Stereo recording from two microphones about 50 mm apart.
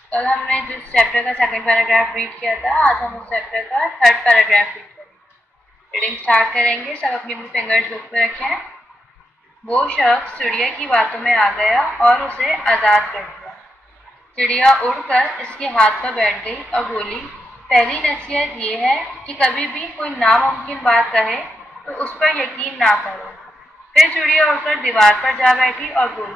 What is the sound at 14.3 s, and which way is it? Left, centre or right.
A woman's voice, centre.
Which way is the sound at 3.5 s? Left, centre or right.
Centre.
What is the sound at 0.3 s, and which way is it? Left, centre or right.
A woman's voice, left.